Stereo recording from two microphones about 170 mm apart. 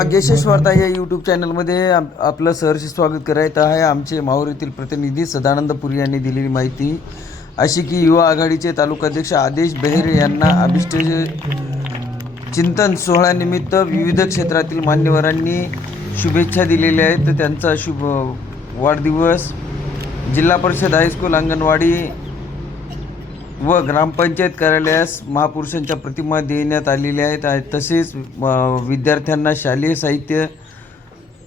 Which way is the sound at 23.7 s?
15° left (ahead or behind).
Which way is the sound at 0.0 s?
20° left (ahead or behind).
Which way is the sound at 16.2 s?
10° left (ahead or behind).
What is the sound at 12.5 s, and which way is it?
Speech, 20° left (ahead or behind).